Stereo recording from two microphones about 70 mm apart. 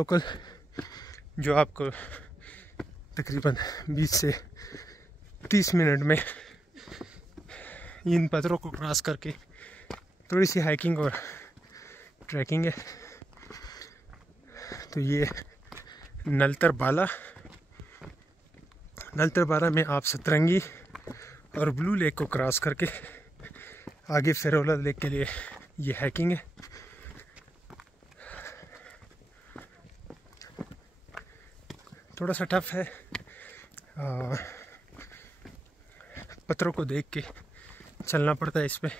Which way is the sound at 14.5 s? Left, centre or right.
Left.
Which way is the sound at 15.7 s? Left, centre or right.
Centre.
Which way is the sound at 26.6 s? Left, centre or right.
Left.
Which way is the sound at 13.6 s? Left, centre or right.
Left.